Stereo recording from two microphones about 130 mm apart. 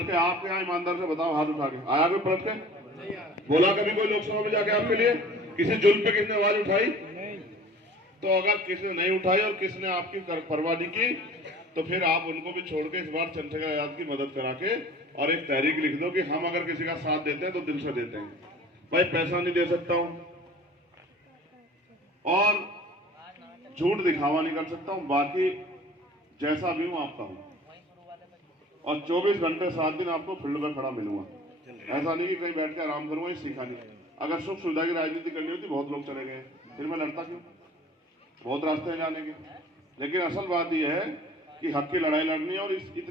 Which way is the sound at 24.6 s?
35° right (ahead or behind).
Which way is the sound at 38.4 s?
35° right (ahead or behind).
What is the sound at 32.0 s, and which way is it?
A man's voice, 40° right (ahead or behind).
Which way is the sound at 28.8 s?
40° right (ahead or behind).